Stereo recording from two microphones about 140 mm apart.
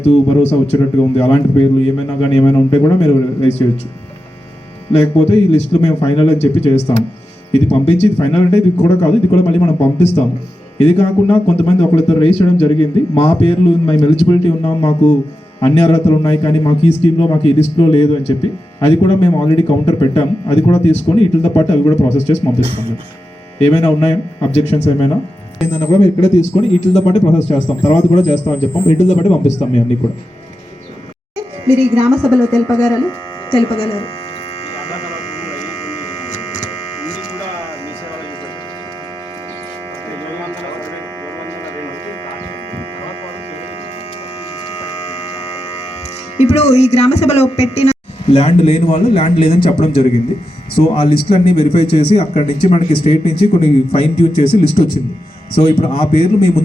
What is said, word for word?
భరోసా వచ్చేటట్టుగా ఉంది. అలాంటి పేర్లు ఏమైనా కానీ ఏమైనా ఉంటే కూడా మీరు రైజ్ చేయొచ్చు. లేకపోతే ఈ లిస్టులు మేము ఫైనల్ అని చెప్పి చేస్తాం. ఇది పంపించి ఫైనల్ అంటే ఇది కూడా కాదు, ఇది కూడా మళ్ళీ మనం పంపిస్తాము. ఇది కాకుండా కొంతమంది ఒకరిద్దరు రైజ్ చేయడం జరిగింది, మా పేర్లు మేము ఎలిజిబిలిటీ ఉన్నాం, మాకు అన్ని అర్హతలు ఉన్నాయి, కానీ మాకు ఈ స్కీమ్లో మాకు ఈ లిస్ట్లో లేదు అని చెప్పి అది కూడా మేము ఆల్రెడీ కౌంటర్ పెట్టాము. అది కూడా తీసుకొని వీటితో పాటు అవి కూడా ప్రాసెస్ చేసి పంపిస్తాము. ఏమైనా ఉన్నాయా అబ్జెక్షన్స్ ఏమైనా ఏందన్నా కూడా మేము ఇక్కడే తీసుకొని వీటితో పాటు ప్రాసెస్ చేస్తాం, తర్వాత కూడా చేస్తామని చెప్పాం. వీటితో పాటు పంపిస్తాం మేము అన్ని కూడా. మీరు ఈ గ్రామ సభలో తెలుపగలరు తెలుపగలరు ఇప్పుడు ఈ గ్రామ సభలో పెట్టిన ల్యాండ్ లేని వాళ్ళు ల్యాండ్ లేదని చెప్పడం జరిగింది. సో ఆ లిస్టులన్నీ వెరిఫై చేసి అక్కడి నుంచి మనకి స్టేట్ నుంచి కొన్ని ఫైన్ ట్యూన్ చేసి లిస్ట్ వచ్చింది. సో ఇప్పుడు ఆ పేర్లు మేము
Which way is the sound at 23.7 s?
40° left (ahead or behind).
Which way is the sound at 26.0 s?
55° left (ahead or behind).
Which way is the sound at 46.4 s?
50° left (ahead or behind).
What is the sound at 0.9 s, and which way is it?
A man's voice, 40° left (ahead or behind).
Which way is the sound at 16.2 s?
40° left (ahead or behind).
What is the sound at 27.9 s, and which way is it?
A man's voice, 55° left (ahead or behind).